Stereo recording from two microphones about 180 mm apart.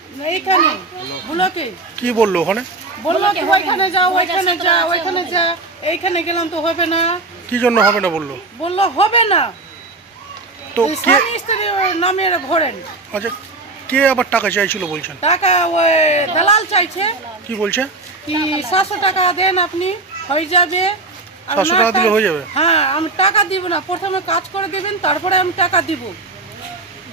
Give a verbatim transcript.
এইখানে ব্লকে। কি বললো ওখানে? বললো তো ওইখানে যাও ওইখানে যা ওইখানে যা, এইখানে গেলাম তো হবে না। কি জন্য হবে না বললো? বললো হবে না তো স্বামী স্ত্রী নামে ভরেন। আচ্ছা কে আবার টাকা চাইছিল বলছেন? টাকা ওই দালাল চাইছে। কি বলছে? কি সাতশো টাকা দেন আপনি হয়ে যাবে। সাতশো টাকা দিলে হয়ে যাবে? হ্যাঁ আমি টাকা দিব না, প্রথমে কাজ করে দিবেন তারপরে আমি টাকা দিব।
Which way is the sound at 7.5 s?
10° left (ahead or behind).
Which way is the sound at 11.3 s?
35° left (ahead or behind).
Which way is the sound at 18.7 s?
35° left (ahead or behind).